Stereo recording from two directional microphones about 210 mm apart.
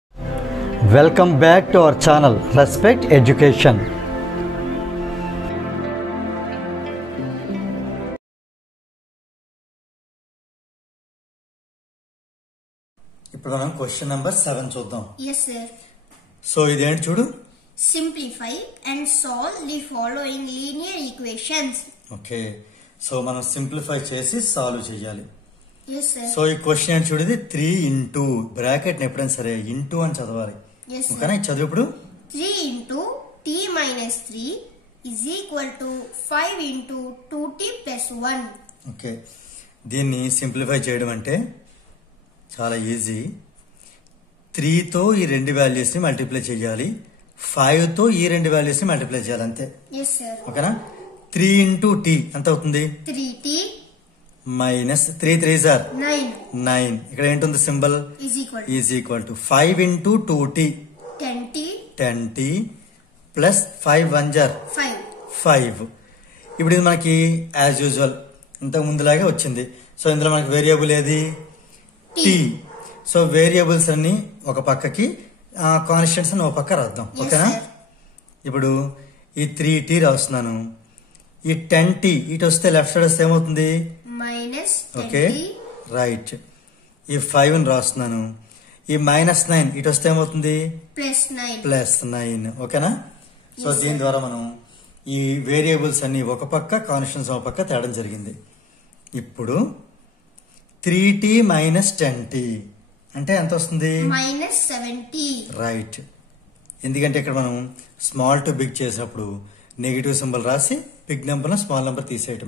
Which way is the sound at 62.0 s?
45° left (ahead or behind).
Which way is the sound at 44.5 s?
45° left (ahead or behind).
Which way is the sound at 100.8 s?
40° left (ahead or behind).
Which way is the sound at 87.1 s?
45° left (ahead or behind).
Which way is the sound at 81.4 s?
45° left (ahead or behind).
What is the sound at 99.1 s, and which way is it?
Speech, 40° left (ahead or behind).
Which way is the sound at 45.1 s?
45° left (ahead or behind).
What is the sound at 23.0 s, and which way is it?
A man's voice, 30° left (ahead or behind).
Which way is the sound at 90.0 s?
45° left (ahead or behind).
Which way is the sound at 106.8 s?
40° left (ahead or behind).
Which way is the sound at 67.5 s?
40° left (ahead or behind).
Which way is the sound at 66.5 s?
45° left (ahead or behind).